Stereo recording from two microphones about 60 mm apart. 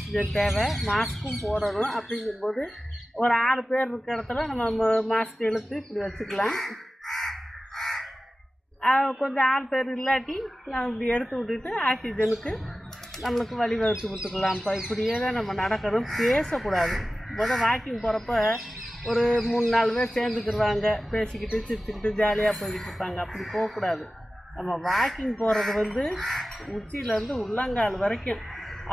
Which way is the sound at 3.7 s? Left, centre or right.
Left.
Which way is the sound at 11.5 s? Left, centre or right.
Left.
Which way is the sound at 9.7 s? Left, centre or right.
Centre.